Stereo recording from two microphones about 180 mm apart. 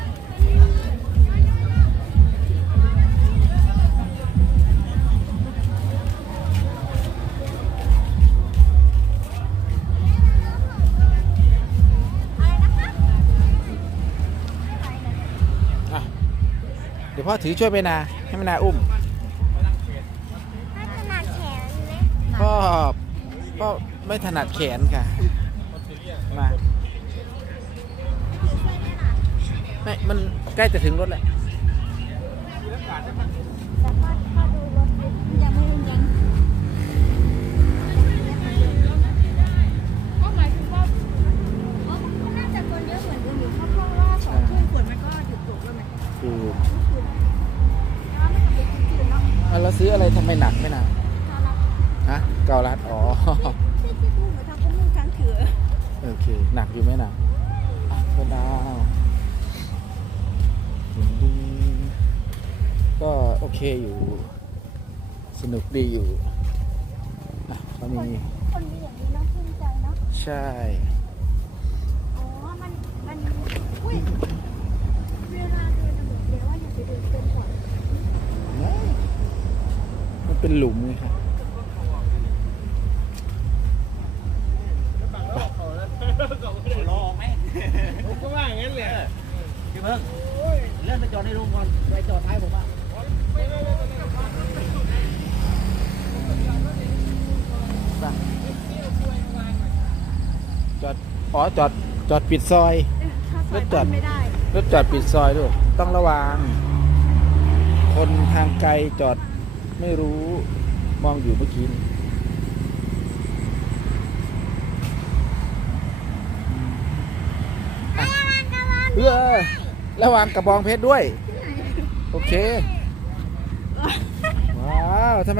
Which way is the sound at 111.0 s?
45° left (ahead or behind).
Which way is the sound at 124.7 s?
45° left (ahead or behind).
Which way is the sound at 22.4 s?
Centre (ahead or behind).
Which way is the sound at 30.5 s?
10° left (ahead or behind).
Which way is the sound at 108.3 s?
40° left (ahead or behind).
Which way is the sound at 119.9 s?
25° left (ahead or behind).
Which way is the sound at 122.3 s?
20° left (ahead or behind).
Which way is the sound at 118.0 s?
65° left (ahead or behind).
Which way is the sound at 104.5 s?
25° left (ahead or behind).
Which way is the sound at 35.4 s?
25° left (ahead or behind).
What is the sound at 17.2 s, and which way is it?
Speech, 15° left (ahead or behind).